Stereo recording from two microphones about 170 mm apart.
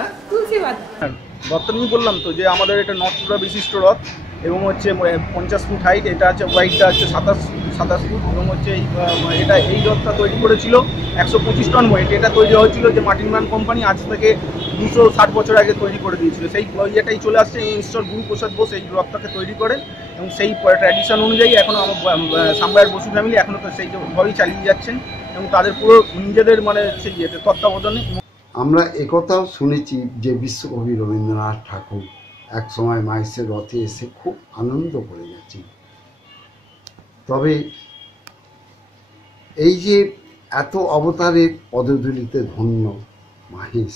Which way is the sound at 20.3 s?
10° left (ahead or behind).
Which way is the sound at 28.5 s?
25° left (ahead or behind).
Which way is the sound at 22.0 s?
10° left (ahead or behind).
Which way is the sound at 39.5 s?
25° left (ahead or behind).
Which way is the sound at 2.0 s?
10° left (ahead or behind).